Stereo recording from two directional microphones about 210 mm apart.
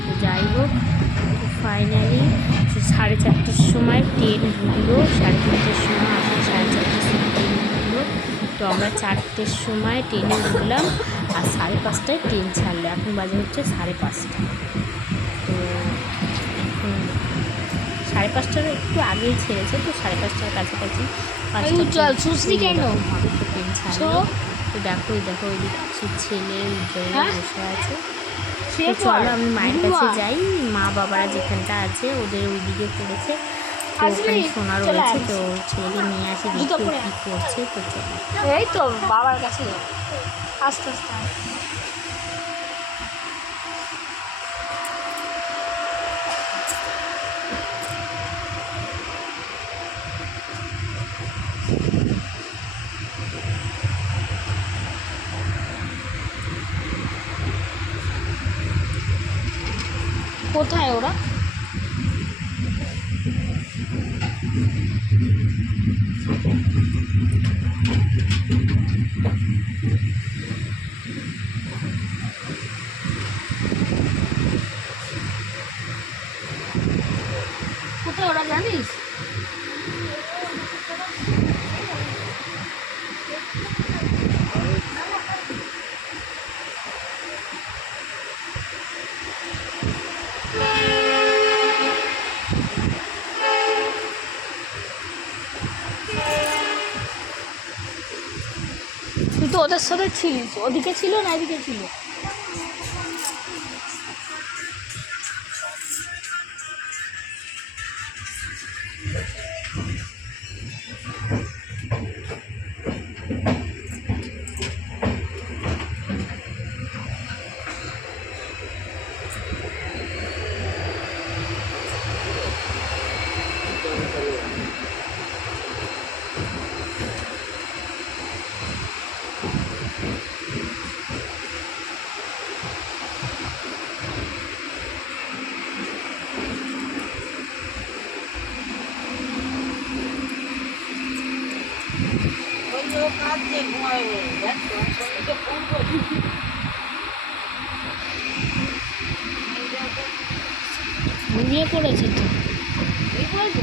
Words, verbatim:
যাই হোক ফাইনালি সাড়ে চারটের সময় ট্রেন ঢুকলো, সাড়ে তিনটের সময় আসলে সাড়ে চারটের সময় ট্রেন ঢুকলো। তো আমরা চারটের সময় ট্রেনে উঠলাম আর সাড়ে পাঁচটায় ট্রেন ছাড়লো। এখন বাজে হচ্ছে সাড়ে পাঁচটা। তো সাড়ে পাঁচটার একটু আগেই ছেড়েছে, তো সাড়ে পাঁচটার কাছাকাছি ট্রেন ছাড়লো। তো দেখো দেখো ওই দিকে ছেলে উজ্জ্বল বসে আছে। চলো আমি মায়ের কাছে যাই, মা বাবারা যেখানটা আছে ওদের ওই দিকে পড়েছে, তো ওখানে সোনা রয়েছে, তো ছেলেকে নিয়ে আসি দেখি কী করছে। তো চলো এই তো বাবার কাছে আস্তে আস্তে কোথায় ওরা? কোথায় ওরা জানিস? তুই তো ওদের সাথে ছিলিস, ওদিকে ছিল না এদিকে ছিল? ঘুমিয়ে পড়েছে তো।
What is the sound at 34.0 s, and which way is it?
Speech, 15° left (ahead or behind).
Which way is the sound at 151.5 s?
30° right (ahead or behind).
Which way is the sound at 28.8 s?
10° left (ahead or behind).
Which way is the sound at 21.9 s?
Centre (ahead or behind).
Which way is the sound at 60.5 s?
5° left (ahead or behind).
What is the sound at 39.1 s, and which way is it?
Speech, 20° left (ahead or behind).